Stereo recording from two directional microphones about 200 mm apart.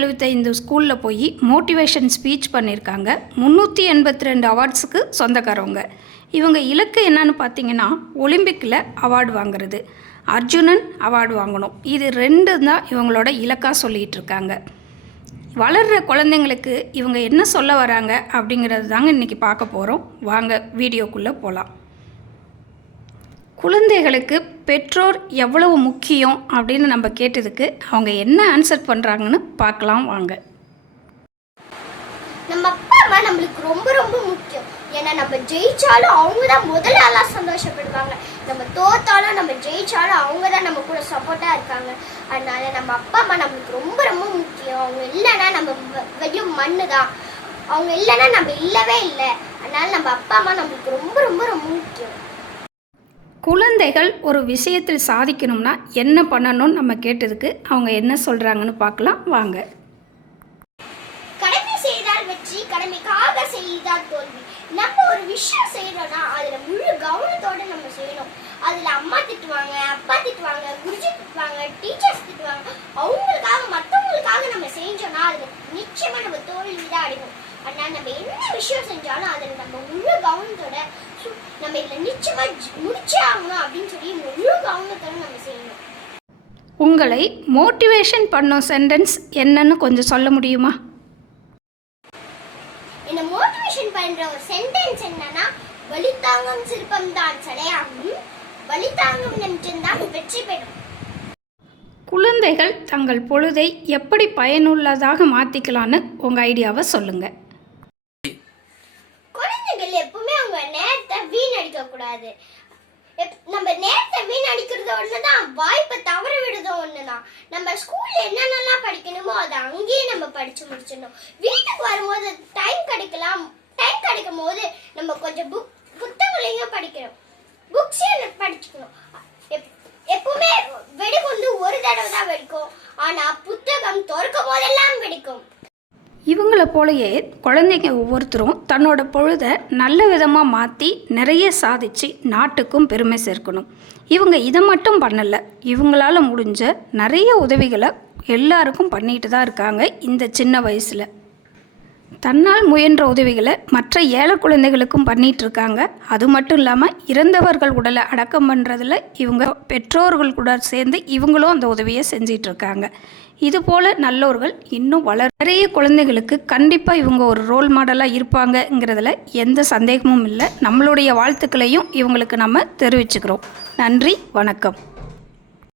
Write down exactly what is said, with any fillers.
எழுபத்தைந்து ஸ்கூலில் போய் மோட்டிவேஷன் ஸ்பீச் பண்ணியிருக்காங்க. முந்நூற்றி எண்பத்தி ரெண்டு அவார்ட்ஸுக்கு சொந்தக்காரவங்க. இவங்க இலக்கு என்னன்னு பார்த்தீங்கன்னா ஒலிம்பிக்கில் அவார்டு வாங்குறது, அர்ஜுனன் அவார்டு வாங்கணும். இது ரெண்டு தான் இவங்களோட இலக்காக சொல்லிகிட்டு இருக்காங்க. வளர்கிற குழந்தைங்களுக்கு இவங்க என்ன சொல்ல வராங்க அப்படிங்கிறது தாங்க இன்றைக்கி பார்க்க போகிறோம். வாங்க வீடியோக்குள்ளே போகலாம். குழந்தைகளுக்கு பெற்றோர் எவ்வளவு முக்கியம் அப்படின்னு நம்ம கேட்டதுக்கு அவங்க என்ன ஆன்சர் பண்ணுறாங்கன்னு பார்க்கலாம் வாங்க. நம்ம அப்பா அம்மா நம்மளுக்கு ரொம்ப ரொம்ப முக்கியம். ஏன்னா நம்ம ஜெயிச்சாலும் அவங்க தான் முதல்ல எல்லாம் சந்தோஷப்படுவாங்க. நம்ம தோத்தாலும் நம்ம ஜெயிச்சாலும் அவங்க தான் நம்ம கூட சப்போர்ட்டாக இருக்காங்க. அதனால நம்ம அப்பா அம்மா நம்மளுக்கு ரொம்ப ரொம்ப முக்கியம். அவங்க இல்லைன்னா நம்ம வெறும் மண்ணு தான். அவங்க இல்லைன்னா நம்ம இல்லவே இல்லை. அதனால நம்ம அப்பா அம்மா நம்மளுக்கு ரொம்ப ரொம்ப ரொம்ப முக்கியம். குழந்தைகள் ஒரு விஷயத்தில் சாதிக்கணும்னா என்ன பண்ணணும்னு நம்ம கேட்டதுக்கு அவங்க என்ன சொல்கிறாங்கன்னு பார்க்கலாம் வாங்க. கடமை செய்தால் வெற்றி, கடமைக்காக செய்தால் தோல்வி. நம்ம ஒரு விஷயம் செய்யறோம்னா அதுல முழு கவனத்தோட நம்ம செய்யணும். அதுல அம்மா திட்டுவாங்க, அப்பா திட்டுவாங்க, குருஜி திட்டுவாங்க, டீச்சர்ஸ் திட்டுவாங்க. அவங்களுக்காக மற்றவங்களுக்காக நம்ம செஞ்சோம்னா அதுல நிச்சயமா நம்ம தோல்வி தான் அடைவோம். அதனால நம்ம என்ன விஷயம் செஞ்சாலும் அதுல நம்ம முழு கவனத்தோட நம்ம இதுல நிச்சயமா முடிச்சே ஆகணும் அப்படின்னு சொல்லி முழு கவனத்தோட நம்ம செய்யணும். உங்களை மோட்டிவேஷன் பண்ணும் சென்டென்ஸ் என்னன்னு கொஞ்சம் சொல்ல முடியுமா? என்ன மோட்டிவேஷன் பண்ற ஒரு சென்டென்ஸ் என்னன்னா, வலிதாங்கும் சிற்பம் தான் சடையாகும், வலிதாங்கும் நெஞ்சம் தான் வெற்றி பெறும். குழந்தைகள் தங்கள் பொழுதை எப்படி பயனுள்ளதாக மாத்திக்கலான்னு உங்க ஐடியாவை சொல்லுங்க. குழந்தைகள் எப்பவுமே அவங்க நேரத்தை வீணடிக்க கூடாது. நம்ம நேரத்தை வீணடிக்கிறது ஒண்ணுதான், வாய்ப்பை தவற விடுறது ஒண்ணுதான். நம்ம ஸ்கூல்ல என்னென்னலாம் படிக்கணுமோ அதை அங்கேயே நம்ம படிச்சு முடிச்சிடணும். வீட்டுக்கு வரும்போது டைம் கிடைக்கலாம். டைம் கிடைக்கும் போது நம்ம கொஞ்சம் புக் புத்தகங்களையும் படிக்கணும், புக்ஸையும் படிச்சுக்கணும். எப்பவுமே வெடிகுண்டு ஒரு தடவை தான் வெடிக்கும், ஆனா புத்தகம் திறக்கும் போதெல்லாம் வெடிக்கும். இவங்களை போலயே குழந்தைங்க ஒவ்வொருத்தரும் தன்னோட பொழுதை நல்ல விதமாக மாற்றி நிறைய சாதித்து நாட்டுக்கும் பெருமை சேர்க்கணும். இவங்க இதை மட்டும் பண்ணலை, இவங்களால முடிஞ்ச நிறைய உதவிகளை எல்லாருக்கும் பண்ணிட்டு தான் இருக்காங்க. இந்த சின்ன வயசில் தன்னால் முயன்ற உதவிகளை மற்ற ஏழை குழந்தைகளுக்கும் பண்ணிகிட்டு இருக்காங்க. அது மட்டும் இல்லாமல் இறந்தவர்கள் உடலை அடக்கம் பண்ணுறதுல இவங்க பெற்றோர்கள் கூட சேர்ந்து இவங்களும் அந்த உதவியை செஞ்சிட்ருக்காங்க. இதுபோல் நல்லோர்கள் இன்னும் வளர நிறைய குழந்தைகளுக்கு கண்டிப்பாக இவங்க ஒரு ரோல் மாடலாக இருப்பாங்கங்கிறதுல எந்த சந்தேகமும் இல்லை. நம்மளுடைய வாழ்த்துக்களையும் இவங்களுக்கு நம்ம தெரிவிச்சுக்கிறோம். நன்றி, வணக்கம்.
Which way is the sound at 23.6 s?
45° right (ahead or behind).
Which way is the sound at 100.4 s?
5° right (ahead or behind).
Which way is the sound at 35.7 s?
Centre (ahead or behind).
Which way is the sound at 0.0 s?
50° right (ahead or behind).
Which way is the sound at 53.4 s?
45° right (ahead or behind).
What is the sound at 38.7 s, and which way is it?
A child's voice, centre (ahead or behind).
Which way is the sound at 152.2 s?
45° right (ahead or behind).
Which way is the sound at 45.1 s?
Centre (ahead or behind).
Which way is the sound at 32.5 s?
Centre (ahead or behind).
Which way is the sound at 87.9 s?
50° right (ahead or behind).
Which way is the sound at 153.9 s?
50° right (ahead or behind).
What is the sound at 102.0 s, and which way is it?
A woman's voice, 40° right (ahead or behind).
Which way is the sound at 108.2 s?
5° right (ahead or behind).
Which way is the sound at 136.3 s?
40° right (ahead or behind).